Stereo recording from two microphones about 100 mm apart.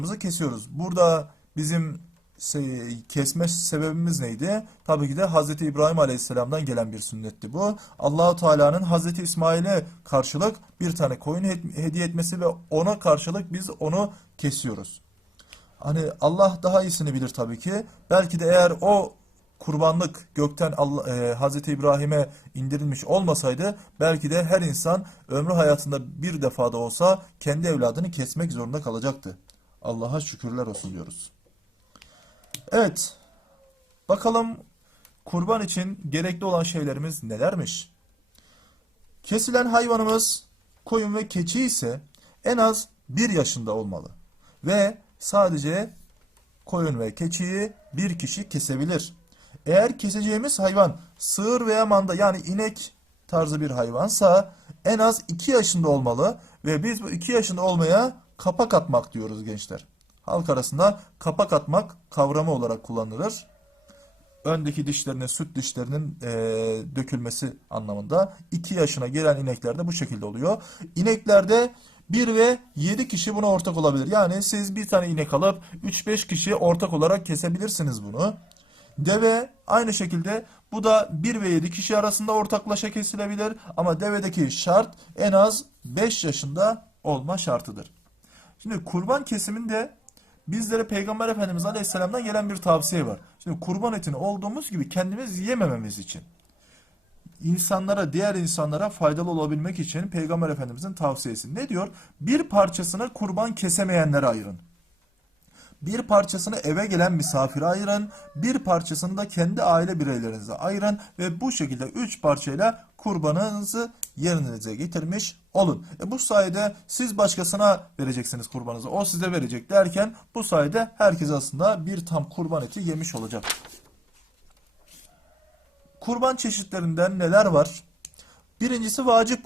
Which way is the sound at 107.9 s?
30° right (ahead or behind).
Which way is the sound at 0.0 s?
35° right (ahead or behind).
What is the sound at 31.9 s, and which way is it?
Finger snapping, 40° right (ahead or behind).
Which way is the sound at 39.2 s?
40° right (ahead or behind).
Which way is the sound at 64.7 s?
15° right (ahead or behind).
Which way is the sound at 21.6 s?
25° right (ahead or behind).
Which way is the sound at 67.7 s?
40° right (ahead or behind).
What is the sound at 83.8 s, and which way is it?
Speech, 25° right (ahead or behind).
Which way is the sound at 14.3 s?
45° right (ahead or behind).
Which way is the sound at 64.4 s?
15° right (ahead or behind).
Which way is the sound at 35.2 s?
20° right (ahead or behind).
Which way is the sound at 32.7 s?
40° right (ahead or behind).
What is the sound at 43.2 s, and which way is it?
Speech, 35° right (ahead or behind).